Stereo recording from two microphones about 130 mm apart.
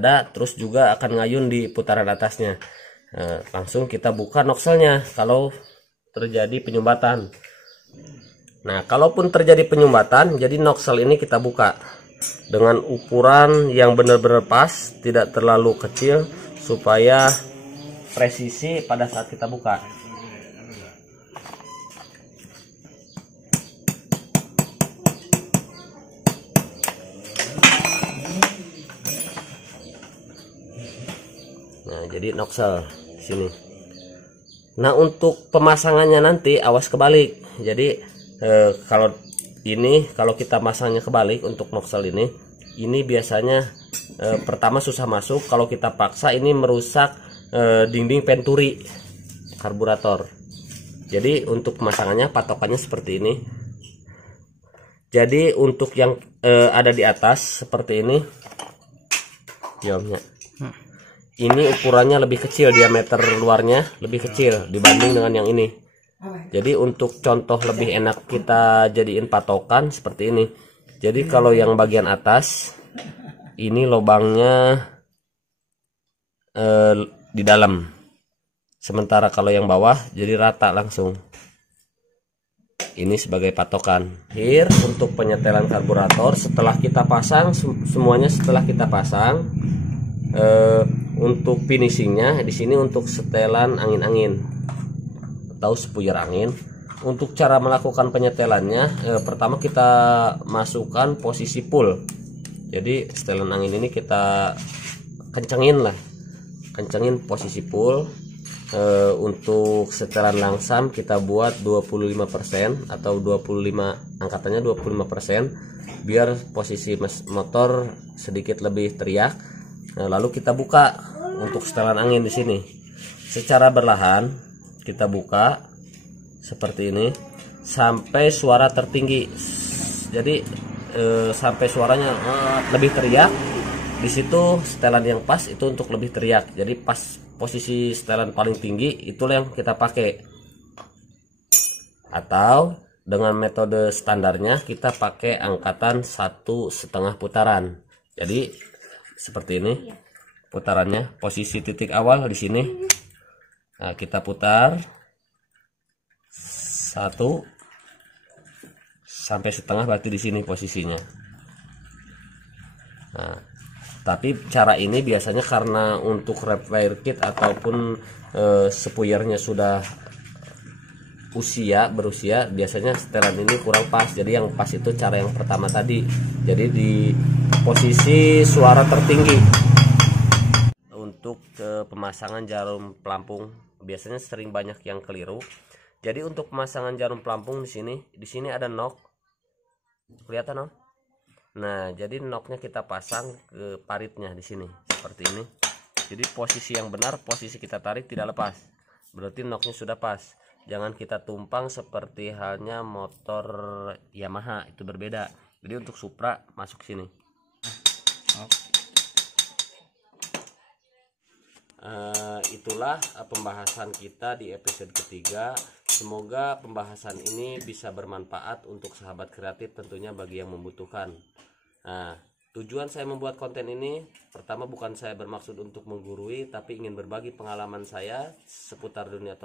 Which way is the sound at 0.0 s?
60° left (ahead or behind).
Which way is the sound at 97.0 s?
30° left (ahead or behind).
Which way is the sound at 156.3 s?
70° left (ahead or behind).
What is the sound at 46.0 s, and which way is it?
Speech, 50° left (ahead or behind).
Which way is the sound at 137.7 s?
60° left (ahead or behind).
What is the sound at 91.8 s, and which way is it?
Speech, 45° left (ahead or behind).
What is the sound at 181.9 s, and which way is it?
Speech, 15° left (ahead or behind).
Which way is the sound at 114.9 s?
35° left (ahead or behind).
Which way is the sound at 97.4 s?
45° left (ahead or behind).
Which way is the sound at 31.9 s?
45° left (ahead or behind).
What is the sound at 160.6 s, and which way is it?
Speech, 55° left (ahead or behind).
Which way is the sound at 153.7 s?
65° left (ahead or behind).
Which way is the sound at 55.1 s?
70° left (ahead or behind).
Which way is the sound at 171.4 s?
45° left (ahead or behind).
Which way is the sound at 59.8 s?
45° left (ahead or behind).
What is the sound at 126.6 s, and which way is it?
Speech, 60° left (ahead or behind).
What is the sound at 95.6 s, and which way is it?
Speech, 50° left (ahead or behind).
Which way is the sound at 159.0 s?
60° left (ahead or behind).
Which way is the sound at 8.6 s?
35° left (ahead or behind).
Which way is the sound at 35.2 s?
50° left (ahead or behind).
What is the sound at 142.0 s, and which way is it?
Speech, 55° left (ahead or behind).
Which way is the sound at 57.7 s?
50° left (ahead or behind).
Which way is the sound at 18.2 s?
5° right (ahead or behind).